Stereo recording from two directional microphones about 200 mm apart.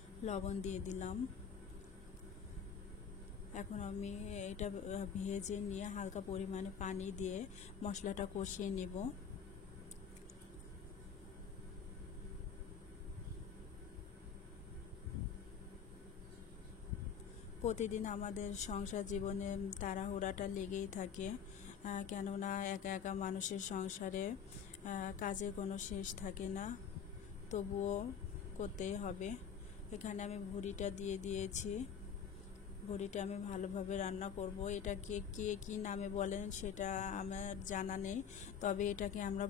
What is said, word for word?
লবণ দিয়ে দিলাম। এখন আমি এটা ভেজে নিয়ে হালকা পরিমাণে পানি দিয়ে মশলাটা কষিয়ে নেব। প্রতিদিন আমাদের সংসার জীবনে তাড়াহুড়াটা লেগেই থাকে, কেননা একা একা মানুষের সংসারে কাজে কোনো শেষ থাকে না, তবুও করতেই হবে। এখানে আমি ভুঁড়িটা দিয়ে দিয়েছি। ভুঁড়িটা আমি ভালোভাবে রান্না করব। এটাকে কে কী নামে বলেন সেটা আমার জানা নেই, তবে এটাকে আমরা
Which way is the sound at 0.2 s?
35° left (ahead or behind).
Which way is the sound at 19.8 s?
40° left (ahead or behind).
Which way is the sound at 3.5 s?
35° left (ahead or behind).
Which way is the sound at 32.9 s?
35° left (ahead or behind).